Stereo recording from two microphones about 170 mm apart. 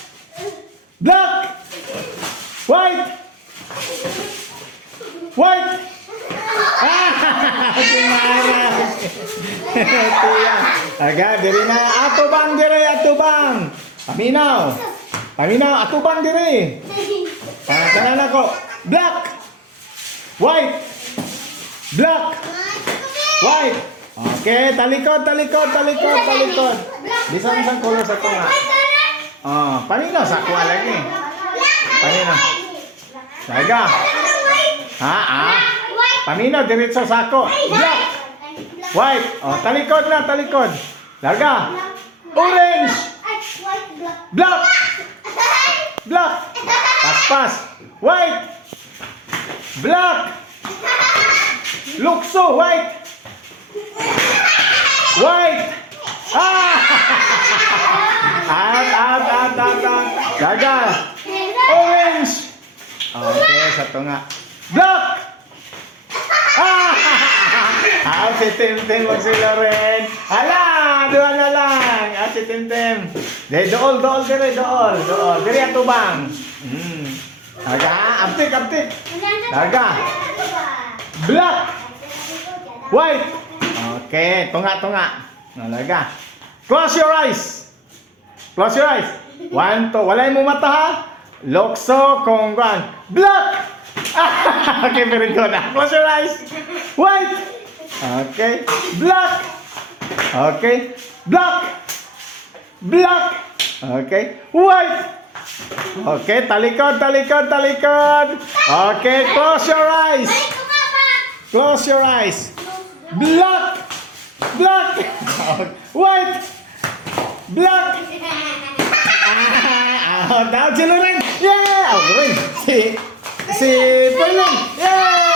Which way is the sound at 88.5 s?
10° right (ahead or behind).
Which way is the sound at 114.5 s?
45° right (ahead or behind).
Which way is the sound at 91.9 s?
10° right (ahead or behind).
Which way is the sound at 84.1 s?
15° right (ahead or behind).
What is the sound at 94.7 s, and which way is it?
A man's voice, 10° right (ahead or behind).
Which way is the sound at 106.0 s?
10° right (ahead or behind).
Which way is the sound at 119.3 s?
50° right (ahead or behind).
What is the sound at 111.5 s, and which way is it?
A man's voice, 45° right (ahead or behind).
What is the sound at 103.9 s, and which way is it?
A man's voice, 10° right (ahead or behind).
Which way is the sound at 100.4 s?
10° right (ahead or behind).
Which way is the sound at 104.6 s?
5° right (ahead or behind).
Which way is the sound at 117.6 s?
45° right (ahead or behind).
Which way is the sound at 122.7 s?
30° right (ahead or behind).